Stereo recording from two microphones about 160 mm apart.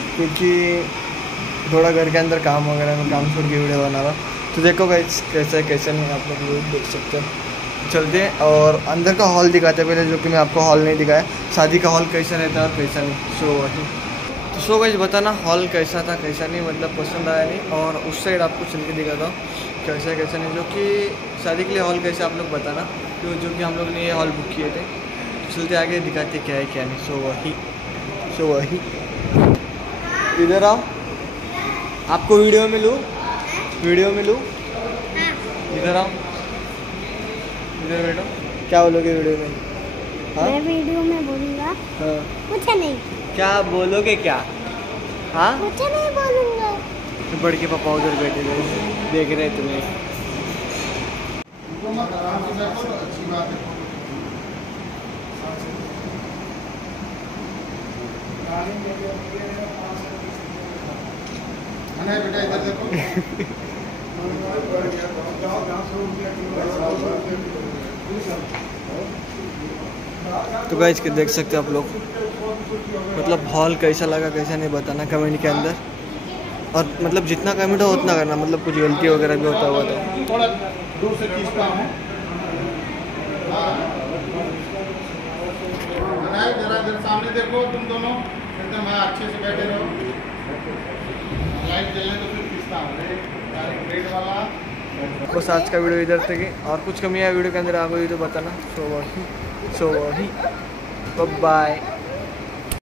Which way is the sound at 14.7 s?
10° right (ahead or behind).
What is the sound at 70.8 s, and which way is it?
A man's voice, 5° right (ahead or behind).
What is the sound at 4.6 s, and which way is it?
Speech, 25° right (ahead or behind).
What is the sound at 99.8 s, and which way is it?
Speech, 5° right (ahead or behind).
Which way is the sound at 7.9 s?
10° right (ahead or behind).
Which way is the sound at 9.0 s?
20° right (ahead or behind).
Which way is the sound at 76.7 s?
5° left (ahead or behind).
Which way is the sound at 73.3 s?
5° left (ahead or behind).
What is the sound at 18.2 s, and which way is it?
A man's voice, 10° right (ahead or behind).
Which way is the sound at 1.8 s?
15° right (ahead or behind).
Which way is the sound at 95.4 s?
5° right (ahead or behind).